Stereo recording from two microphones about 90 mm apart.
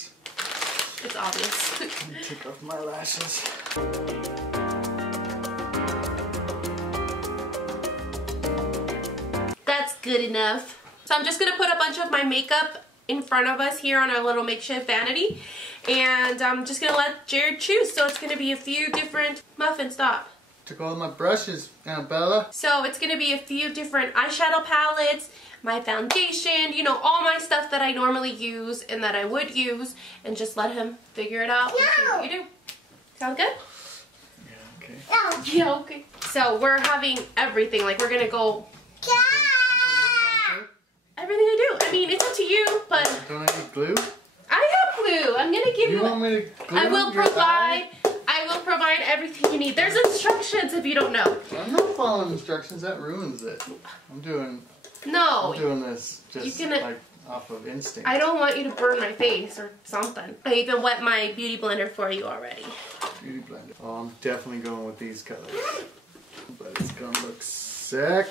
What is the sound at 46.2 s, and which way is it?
Speech, 15° right (ahead or behind).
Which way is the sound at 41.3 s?
5° left (ahead or behind).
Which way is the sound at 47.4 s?
5° left (ahead or behind).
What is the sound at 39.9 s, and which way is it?
Baby cry, 45° left (ahead or behind).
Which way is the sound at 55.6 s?
15° right (ahead or behind).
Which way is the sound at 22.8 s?
5° left (ahead or behind).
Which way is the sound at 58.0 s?
5° left (ahead or behind).